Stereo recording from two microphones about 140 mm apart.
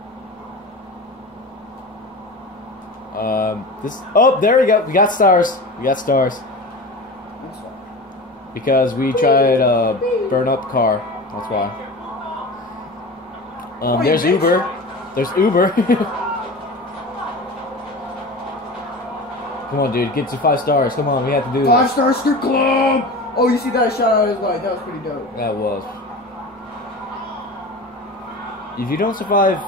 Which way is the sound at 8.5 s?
85° left.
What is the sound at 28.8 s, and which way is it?
Speech, 85° left.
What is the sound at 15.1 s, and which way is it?
Speech, 85° left.